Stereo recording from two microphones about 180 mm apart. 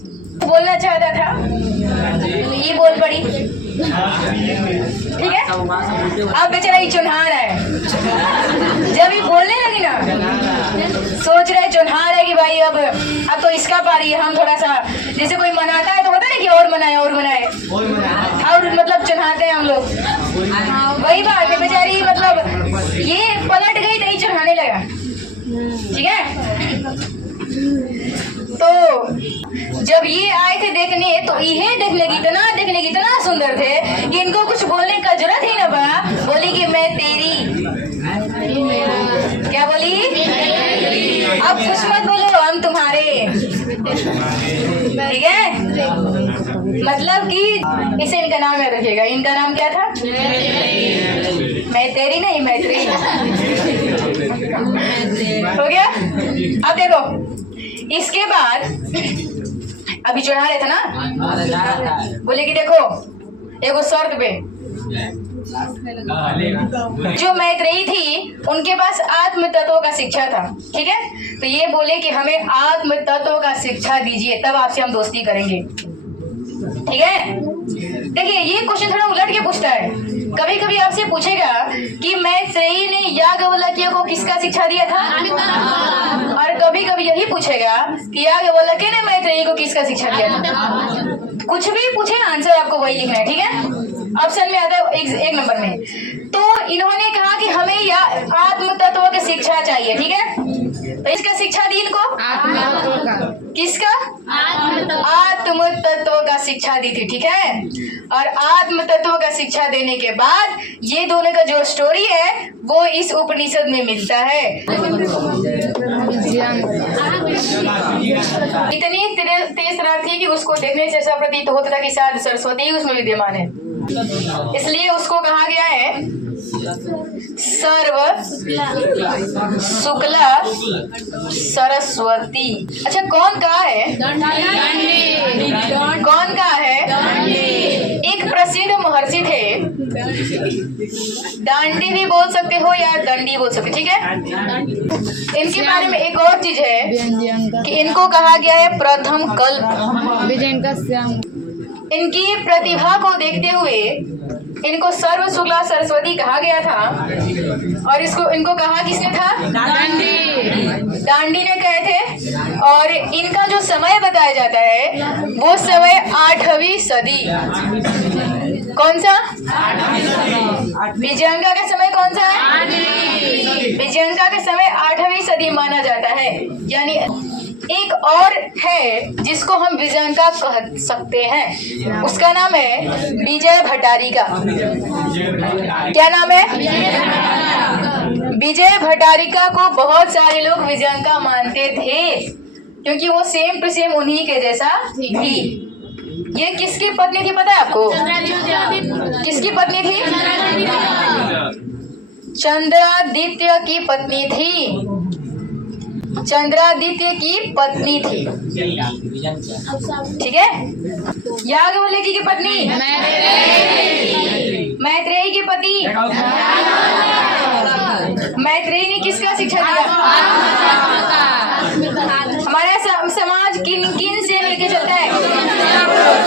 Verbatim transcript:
बोलना चाहता था तो ये बोल पड़ी, ठीक है। अब बेचारा ये चुनहा रहा है, जब ये बोलने लगी ना सोच रहे चुनहा रहा है कि भाई अब अब तो इसका पारी है, हम थोड़ा सा जैसे कोई मनाता है तो होता है कि और मनाए और मनाए और मतलब चुनहाते हैं हम लोग, वही बात है। बेचारी मतलब ये पलट गई तो ये चुनहाने लगा, ठीक है। तो जब ये आए थे देखने तो ये देखने की इतना देखने की इतना सुंदर थे कि इनको कुछ बोलने का जरूरत ही ना पड़ा। बोली कि मैं तेरी, क्या बोली? अब कुछ मत बोलो, हम तुम्हारे, ठीक है। मतलब कि इसे इनका नाम याद रखिएगा, इनका नाम क्या था? मैं तेरी नहीं मैत्री। हो गया। अब देखो इसके बाद अभी चढ़ा रहे थे ना, बोले कि देखो एगो शर्त पे, जो मैत्रेयी थी उनके पास आत्म तत्व का शिक्षा था, ठीक है। तो ये बोले कि हमें आत्म तत्व का शिक्षा दीजिए तब आपसे हम दोस्ती करेंगे, ठीक है। देखिए ये क्वेश्चन थोड़ा उलट के पूछता है, कभी कभी आपसे पूछेगा कि मैत्रेयी ने याज्ञवल्क्य को किसका शिक्षा दिया था, और कभी कभी यही पूछेगा कि याज्ञवल्क्य ने मैत्रेयी को किसका शिक्षा दिया था। कुछ भी पूछे आंसर आपको वही लिखना है, ठीक है। ऑप्शन में आता है एक, एक नंबर में। तो इन्होंने कहा कि हमें या आत्म तत्व की शिक्षा चाहिए, ठीक है। तो इसका शिक्षा दी इनको किसका? आत्म तत्व का शिक्षा दी थी, ठीक है। और आत्म तत्व का शिक्षा देने के बाद ये दोनों का जो स्टोरी है वो इस उपनिषद में मिलता है। इतनी तेज रात थी कि उसको देखने से ऐसा प्रतीत होता था कि शायद सरस्वती ही उसमें विद्यमान है, इसलिए उसको कहा गया है सर्व शुक्ला सरस्वती। अच्छा कौन कहा है? कौन कहा है? एक प्रसिद्ध महर्षि थे, दांडी भी बोल सकते हो या दंडी बोल सकते, ठीक है। इनके बारे में एक और चीज है कि इनको कहा गया है प्रथम कल्प। इनकी प्रतिभा को देखते हुए इनको सर्व शुक्ला सरस्वती कहा गया था, और इसको इनको कहा किसने था? दांडी। दांडी ने कहे थे। और इनका जो समय बताया जाता है वो समय आठवीं सदी। कौन सा? विजयंगा का समय कौन सा है? विजयंगा का समय आठवीं सदी माना जाता है। यानी एक और है जिसको हम विजयंगा कह सकते हैं, उसका नाम है विजय भट्टारी का। क्या नाम है? विजय भट्टारिका को बहुत सारे लोग विजयंगा मानते थे क्योंकि वो सेम टू सेम उन्हीं के जैसा थी। ये किसकी पत्नी थी पता है आपको? किसकी पत्नी थी? चंद्रादित्य की पत्नी थी। चंद्रादित्य की पत्नी थी, ठीक है। याज्ञवल्क्य की पत्नी मैत्रेयी की पति। मैत्रेयी ने किसका शिक्षा दिया? हमारा समाज किन किन से मिलके चलता है?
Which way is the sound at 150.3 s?
75° right (ahead or behind).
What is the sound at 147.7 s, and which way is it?
A woman's voice, 25° right (ahead or behind).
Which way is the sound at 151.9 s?
30° right (ahead or behind).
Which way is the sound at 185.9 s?
15° right (ahead or behind).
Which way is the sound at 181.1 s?
30° right (ahead or behind).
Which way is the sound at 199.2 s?
20° right (ahead or behind).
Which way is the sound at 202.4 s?
20° right (ahead or behind).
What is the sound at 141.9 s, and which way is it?
A woman's voice, 30° right (ahead or behind).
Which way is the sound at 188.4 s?
15° right (ahead or behind).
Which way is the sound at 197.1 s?
25° right (ahead or behind).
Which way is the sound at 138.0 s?
35° right (ahead or behind).